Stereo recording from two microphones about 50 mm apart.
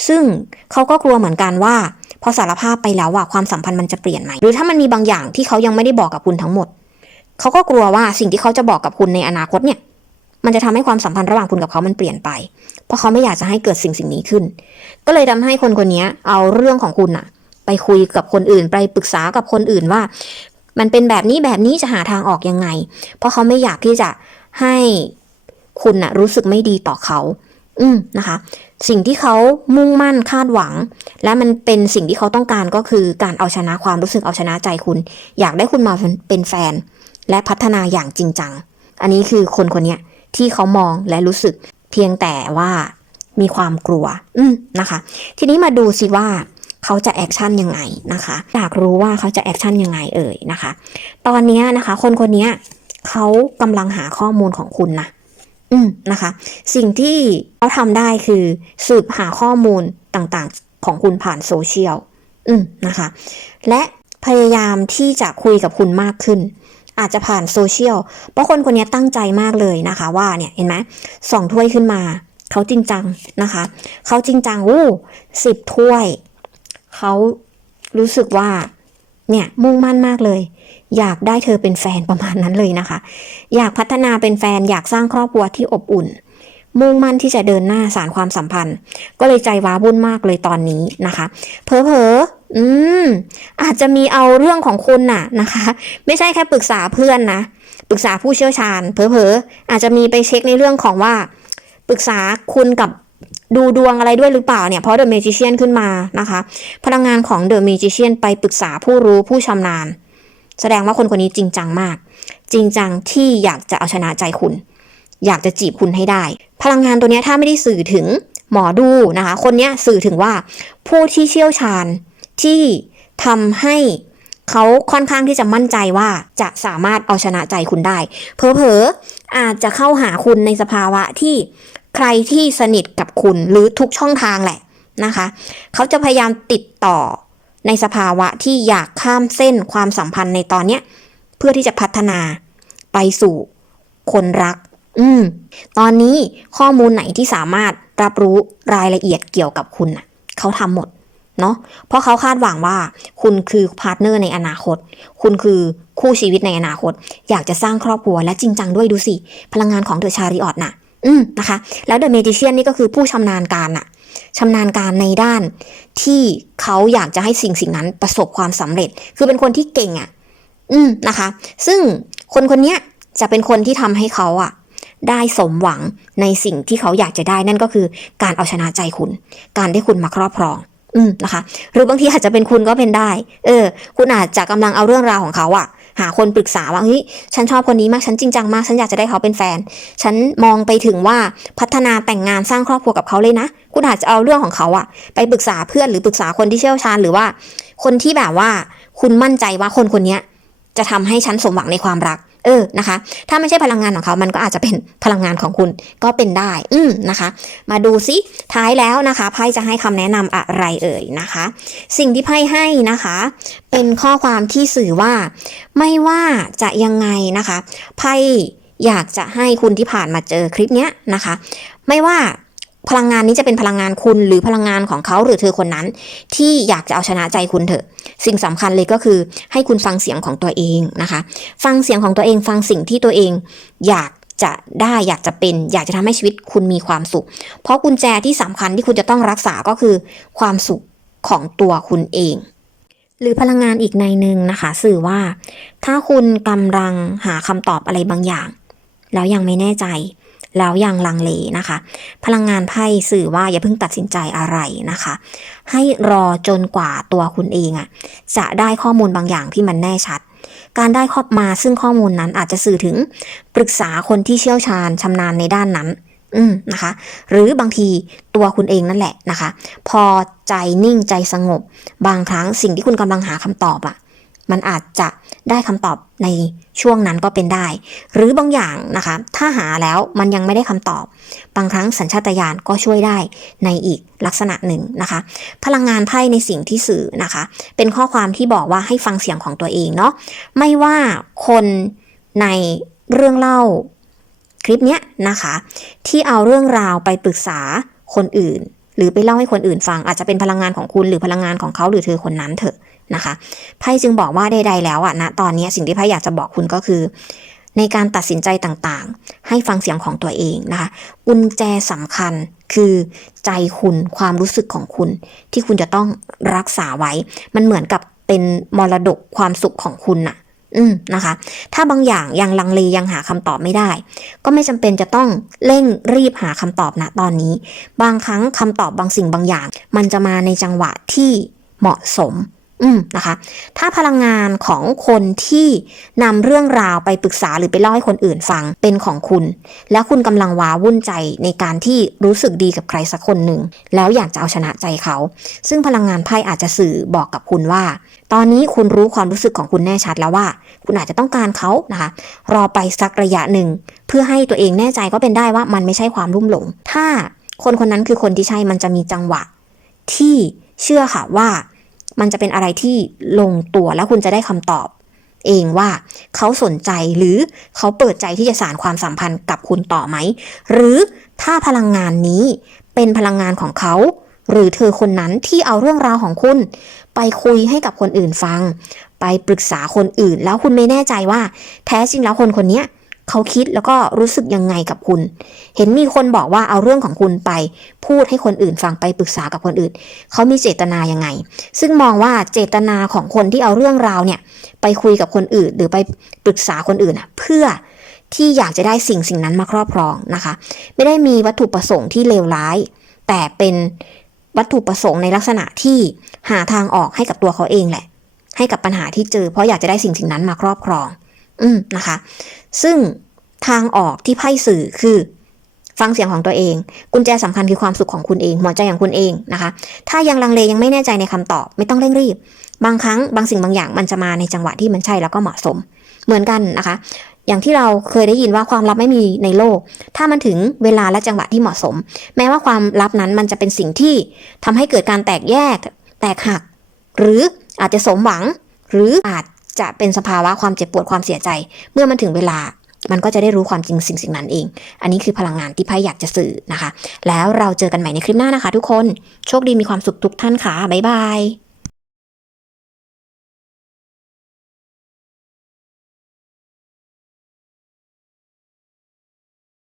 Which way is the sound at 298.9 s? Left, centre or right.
Right.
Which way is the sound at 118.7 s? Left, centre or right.
Centre.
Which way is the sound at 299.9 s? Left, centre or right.
Centre.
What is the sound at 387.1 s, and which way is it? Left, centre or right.
Speech, right.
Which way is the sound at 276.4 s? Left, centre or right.
Centre.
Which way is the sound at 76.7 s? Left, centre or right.
Centre.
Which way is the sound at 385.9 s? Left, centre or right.
Right.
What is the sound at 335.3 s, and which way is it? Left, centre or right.
Speech, centre.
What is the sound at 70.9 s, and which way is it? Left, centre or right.
A woman's voice, right.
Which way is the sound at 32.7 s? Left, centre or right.
Right.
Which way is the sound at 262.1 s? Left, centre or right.
Centre.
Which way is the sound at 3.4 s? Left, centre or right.
Centre.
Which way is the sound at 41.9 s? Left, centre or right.
Right.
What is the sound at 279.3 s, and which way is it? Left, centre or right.
A woman's voice, right.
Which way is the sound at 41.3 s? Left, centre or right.
Right.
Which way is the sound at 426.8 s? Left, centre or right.
Right.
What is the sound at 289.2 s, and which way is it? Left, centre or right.
A woman's voice, right.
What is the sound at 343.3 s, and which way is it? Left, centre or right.
Speech, right.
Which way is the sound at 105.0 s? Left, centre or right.
Right.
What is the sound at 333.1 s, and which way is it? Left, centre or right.
Speech, right.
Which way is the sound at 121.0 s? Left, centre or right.
Right.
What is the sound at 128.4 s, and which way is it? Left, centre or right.
Speech, left.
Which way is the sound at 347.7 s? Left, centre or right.
Right.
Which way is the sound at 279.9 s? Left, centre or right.
Right.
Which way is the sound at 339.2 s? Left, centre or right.
Right.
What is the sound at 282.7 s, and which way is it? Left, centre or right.
Speech, right.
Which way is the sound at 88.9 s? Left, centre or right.
Right.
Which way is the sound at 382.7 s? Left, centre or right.
Right.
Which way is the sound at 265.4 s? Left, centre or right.
Centre.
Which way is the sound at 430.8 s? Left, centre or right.
Centre.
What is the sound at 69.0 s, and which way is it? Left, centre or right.
A woman's voice, right.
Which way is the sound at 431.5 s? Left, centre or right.
Right.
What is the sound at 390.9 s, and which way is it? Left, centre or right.
A woman's voice, centre.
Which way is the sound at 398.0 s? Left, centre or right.
Centre.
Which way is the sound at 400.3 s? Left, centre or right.
Right.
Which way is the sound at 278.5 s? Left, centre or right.
Centre.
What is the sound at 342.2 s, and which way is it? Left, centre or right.
Speech, right.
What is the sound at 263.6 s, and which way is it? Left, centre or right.
A woman's voice, centre.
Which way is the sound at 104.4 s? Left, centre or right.
Right.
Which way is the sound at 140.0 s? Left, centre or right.
Centre.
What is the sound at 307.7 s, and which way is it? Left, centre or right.
Speech, centre.